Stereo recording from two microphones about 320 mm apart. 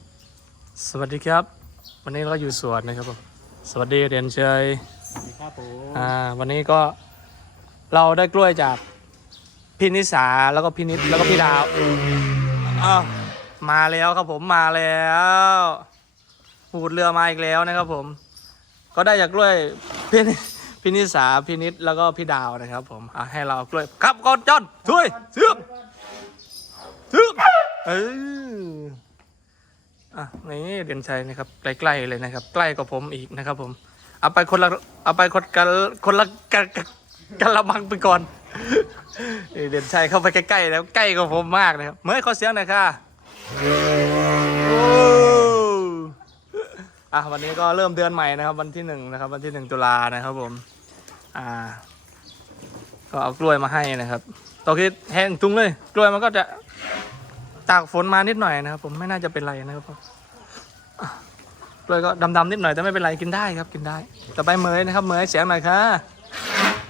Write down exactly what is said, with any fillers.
สวัสดีครับวันนี้เราอยู่สวนนะครับผมสวัสดีเรียนเชยสวัสดีครับผมอ่าวันนี้ก็เราได้กล้วยจากพี่นิสาแล้วก็พี่นิดแล้วก็พี่ดาวอ้าวมาแล้วครับผมมาแล้วหูดเรือมาอีกแล้วนะครับผมก็ได้จากกล้วยพี่พี่นิสาพี่นิดแล้วก็พี่ดาวนะครับผมอ่ะให้เรากล้วยครับก่อนจอนช่วยเสือกเสือกเอออ่ะนี่เรียนชัยนะครับใกล้ๆเลยนะครับใกล้กว่าผมอีกนะครับผมเอาไปคนละเอาไปคนกันคนละกันกันละมังไปก่อนเรียนชัยเข้าไปใกล้ๆแล้วใกล้กว่าผมมากนะครับเมื่อขอเสียงหน่อยค่ะโอ้อ่ะวันนี้ก็เริ่มเดือนใหม่นะครับวันที่หนึ่งนะครับวันที่หนึ่งตุลานะครับผมอ่าก็เอากล้วยมาให้นะครับตอนที่แห้งตุ้งเลยกล้วยมันก็จะตากฝนมานิดหน่อยนะครับผมไม่น่าจะเป็นไรนะครับผมกล้วยก็ดำๆนิดหน่อยแต่ไม่เป็นไรกินได้ครับกินได้ต่อไปเมยนะครับเมยเสียงหน่อยค่ะ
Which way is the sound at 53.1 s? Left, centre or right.
Centre.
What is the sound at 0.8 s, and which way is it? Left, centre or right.
A man's voice, centre.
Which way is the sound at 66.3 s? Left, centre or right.
Centre.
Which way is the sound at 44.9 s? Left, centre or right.
Centre.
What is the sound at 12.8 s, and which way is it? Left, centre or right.
A man's voice, centre.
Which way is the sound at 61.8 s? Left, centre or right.
Centre.